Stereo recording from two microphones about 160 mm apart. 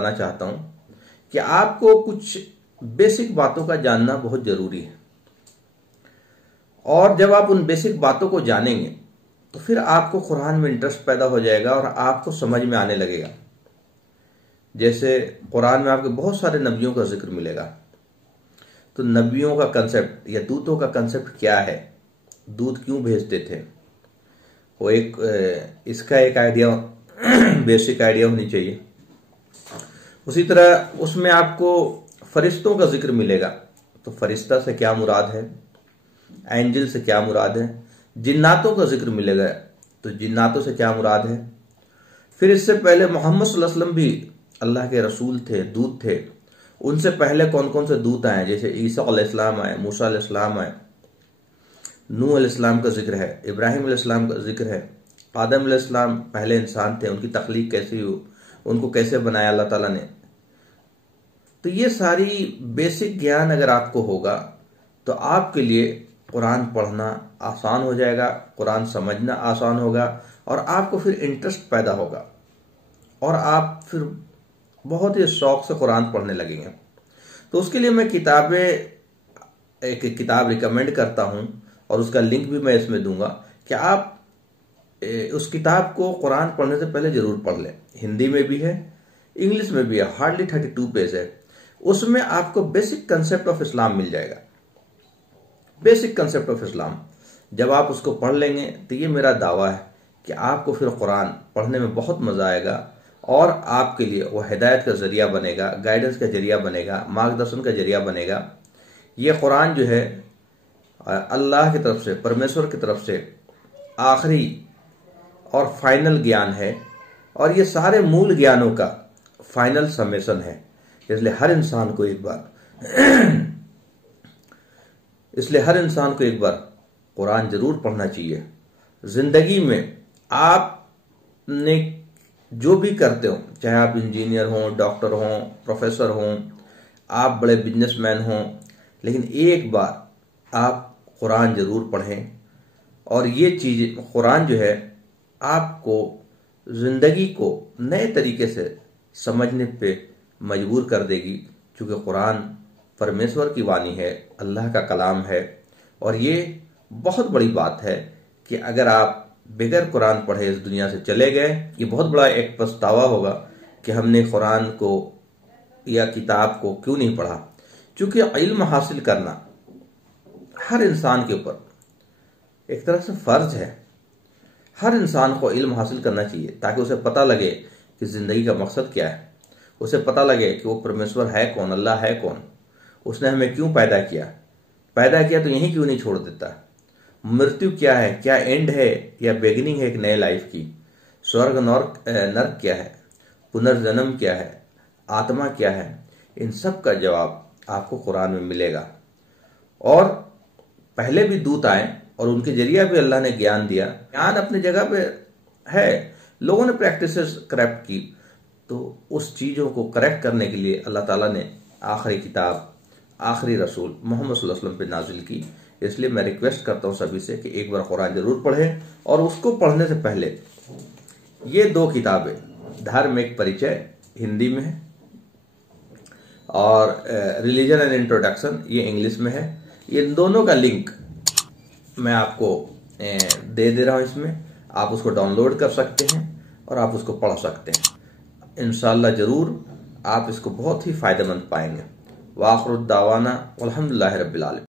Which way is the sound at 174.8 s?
20° left (ahead or behind).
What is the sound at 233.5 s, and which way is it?
Speech, 20° left (ahead or behind).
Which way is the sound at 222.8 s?
20° left (ahead or behind).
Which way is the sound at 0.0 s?
20° left (ahead or behind).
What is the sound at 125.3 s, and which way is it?
Speech, 20° left (ahead or behind).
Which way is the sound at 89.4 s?
20° left (ahead or behind).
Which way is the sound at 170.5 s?
20° left (ahead or behind).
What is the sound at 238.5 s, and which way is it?
Speech, 20° left (ahead or behind).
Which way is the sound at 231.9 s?
20° left (ahead or behind).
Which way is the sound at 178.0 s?
20° left (ahead or behind).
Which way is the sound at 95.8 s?
20° left (ahead or behind).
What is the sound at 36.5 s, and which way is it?
Speech, 20° left (ahead or behind).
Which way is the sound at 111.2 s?
20° left (ahead or behind).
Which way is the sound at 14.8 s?
20° left (ahead or behind).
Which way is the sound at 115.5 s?
20° left (ahead or behind).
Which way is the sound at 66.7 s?
20° left (ahead or behind).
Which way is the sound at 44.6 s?
20° left (ahead or behind).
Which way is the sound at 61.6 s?
20° left (ahead or behind).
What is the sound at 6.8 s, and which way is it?
A man's voice, 20° left (ahead or behind).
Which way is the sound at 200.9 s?
20° left (ahead or behind).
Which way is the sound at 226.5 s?
20° left (ahead or behind).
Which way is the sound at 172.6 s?
20° left (ahead or behind).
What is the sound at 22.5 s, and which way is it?
Speech, 20° left (ahead or behind).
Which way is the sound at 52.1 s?
20° left (ahead or behind).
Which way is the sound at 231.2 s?
Centre (ahead or behind).